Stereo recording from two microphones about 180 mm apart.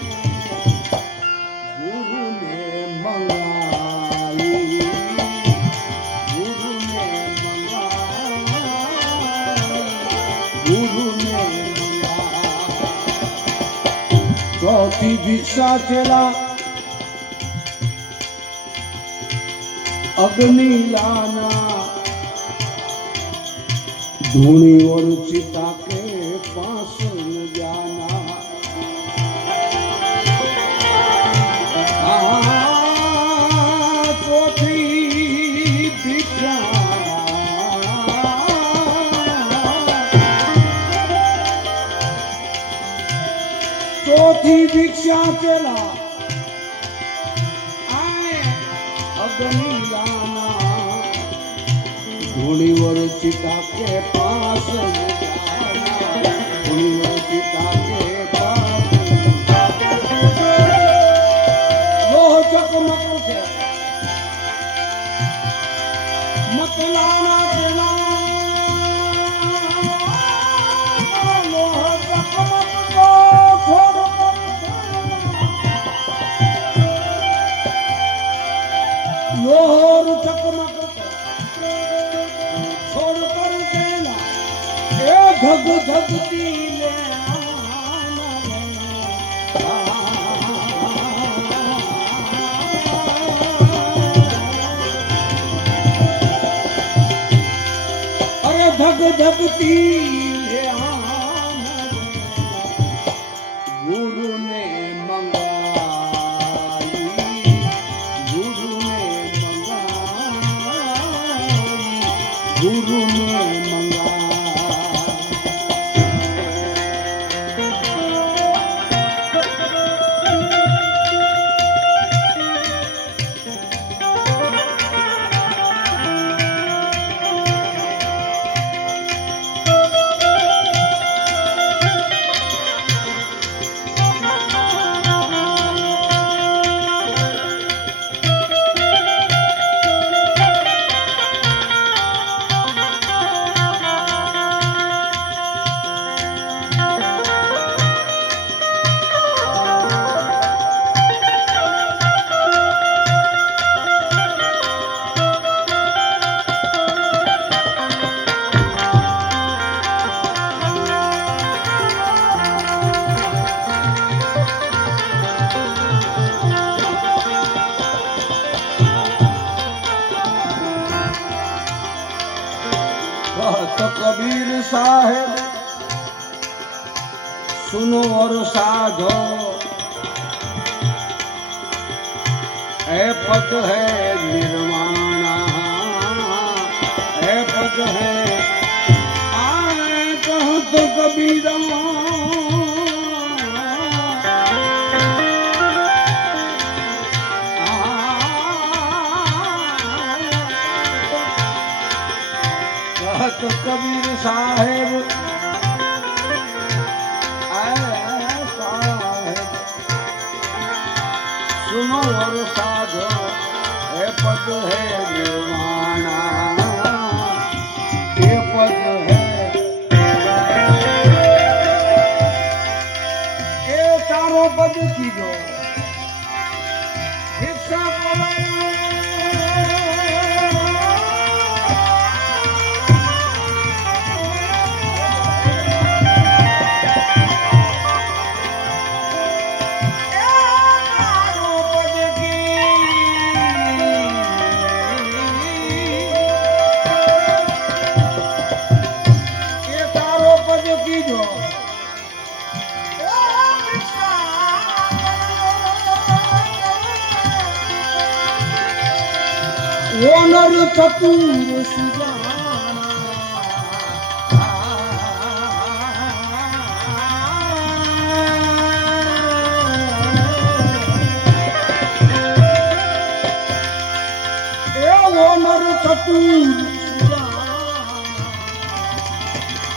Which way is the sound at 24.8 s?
40° left (ahead or behind).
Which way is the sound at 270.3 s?
45° left (ahead or behind).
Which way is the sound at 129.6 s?
45° left (ahead or behind).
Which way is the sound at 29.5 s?
40° left (ahead or behind).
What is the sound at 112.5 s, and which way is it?
Music, 40° left (ahead or behind).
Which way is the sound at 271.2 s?
90° left.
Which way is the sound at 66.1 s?
40° left (ahead or behind).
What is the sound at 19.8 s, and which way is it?
Music, 45° left (ahead or behind).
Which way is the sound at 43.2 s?
40° left (ahead or behind).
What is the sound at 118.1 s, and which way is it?
Music, 45° left (ahead or behind).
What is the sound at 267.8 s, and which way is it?
Music, 90° left.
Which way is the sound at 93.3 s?
40° left (ahead or behind).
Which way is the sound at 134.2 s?
35° left (ahead or behind).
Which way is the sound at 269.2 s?
45° left (ahead or behind).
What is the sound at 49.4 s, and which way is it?
Music, 40° left (ahead or behind).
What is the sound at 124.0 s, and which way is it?
Music, 55° left (ahead or behind).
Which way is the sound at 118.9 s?
70° left (ahead or behind).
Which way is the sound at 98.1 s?
40° left (ahead or behind).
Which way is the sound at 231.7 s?
90° left.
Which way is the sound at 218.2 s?
55° left (ahead or behind).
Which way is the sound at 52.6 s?
40° left (ahead or behind).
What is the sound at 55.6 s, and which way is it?
Tabla, 40° left (ahead or behind).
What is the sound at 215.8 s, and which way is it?
Music, 10° left (ahead or behind).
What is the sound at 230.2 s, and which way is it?
Music, 45° left (ahead or behind).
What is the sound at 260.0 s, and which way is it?
Speech, 50° left (ahead or behind).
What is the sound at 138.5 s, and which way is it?
Music, 50° left (ahead or behind).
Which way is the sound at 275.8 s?
90° left.